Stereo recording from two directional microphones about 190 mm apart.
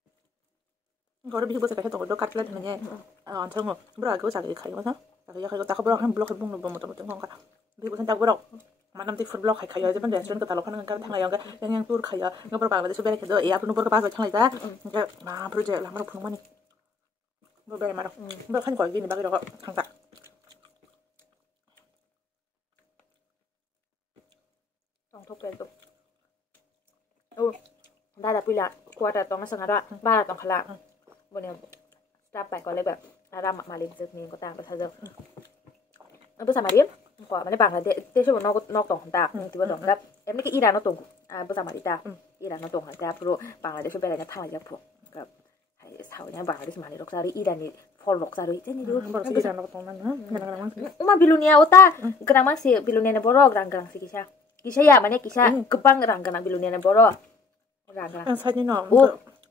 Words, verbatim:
Kalau bihi bos kasih tunggu dua kartu lah dengan anjing lo, beragam sakit kai macam, sakit kai tak berok kan blok bung bung motor motor kan, bihi bos tak berok, mana nanti full blok kai aja pun restoran kita lakukan dengan tengah yang yang yang tur kai, yang berapa kali sebenarnya itu, ya pun berapa pas macam itu, enggak, nah project lah mana pun mana, berapa mana, berapa kan kau gini bagi rokok tangkap. Tong thok itu, oh, dah ada pula, kuat ada tong sengaja, bah tong kelang. Boleh startไปก่อนเลยแบบรำมาเล่นซึกนี้ก็ตามไปซะเด้ออันภาษามาเรียนกว่ามันได้บางแต่เตช่วนอกนอกตรงตาที่ว่าตรงครับเอ็มนี่ก็อีรานนอกตรงอ่าภาษามาดิตาอีรานนอกตรงค่ะแต่เพราะบางแต่ช่วยไปอะไรเนี่ยทำอะไรอย่างพวกกับไอ้สาวเนี่ยบางแต่สมัยนี้ลูกสาวอีรานนี่ฟอลล็อกสาวอีเจนี่ดูภาษาอกตรงนั้นนะกันๆอุมาบิลูเนียโอตากระมังสิบิลูเนียเนี่ยบอรอกรังๆสิกิชากิชายามันเนี่ยกิชากระบังรังกันบิลูเนียเนี่ยบอรอกรังๆอันใช่นี่เนาะ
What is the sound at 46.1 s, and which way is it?
Speech, 15° left (ahead or behind).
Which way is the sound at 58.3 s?
20° right (ahead or behind).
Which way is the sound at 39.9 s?
15° left (ahead or behind).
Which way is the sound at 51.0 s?
10° left (ahead or behind).